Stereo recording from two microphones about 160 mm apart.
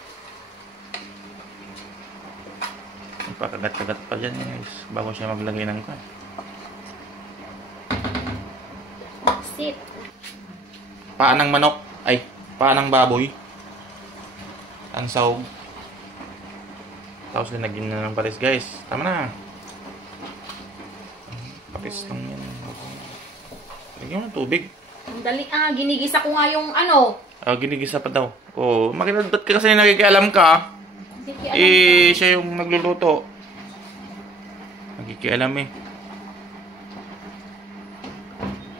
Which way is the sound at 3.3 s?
10° right (ahead or behind).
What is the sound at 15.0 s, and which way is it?
Speech, 15° right (ahead or behind).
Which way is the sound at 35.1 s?
Centre (ahead or behind).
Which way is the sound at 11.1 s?
10° right (ahead or behind).